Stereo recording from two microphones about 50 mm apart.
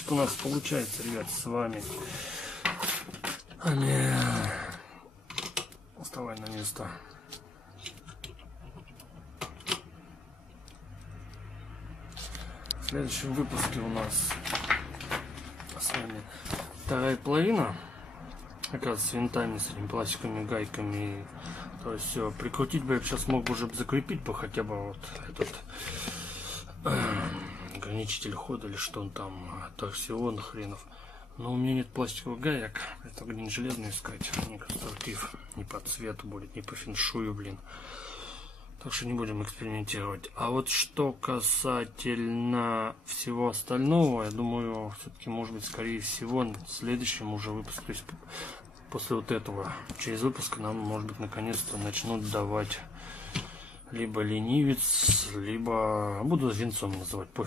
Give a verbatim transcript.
У нас получается, ребят, с вами. Вставай на место. В следующем выпуске у нас с вами вторая половина. Оказывается, с винтами, с этими пластиковыми гайками. То есть все, прикрутить бы я сейчас мог бы уже закрепить бы хотя бы вот этот э, ограничитель хода или что он там, торсион хренов. Но у меня нет пластиковых гаек, это где-нибудь железные искать. Мне конструктив не по цвету будет, не по феншую, блин. Так что не будем экспериментировать. А вот что касательно всего остального, я думаю, все-таки, может быть, скорее всего, в следующем уже выпуске, то есть после вот этого, через выпуск нам, может быть, наконец-то начнут давать либо ленивец, либо буду венцом называть.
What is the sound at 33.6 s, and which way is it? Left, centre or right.
Speech, centre.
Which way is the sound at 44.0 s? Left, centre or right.
Centre.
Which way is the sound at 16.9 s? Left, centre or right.
Right.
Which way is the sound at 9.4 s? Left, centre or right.
Centre.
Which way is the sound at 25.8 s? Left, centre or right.
Right.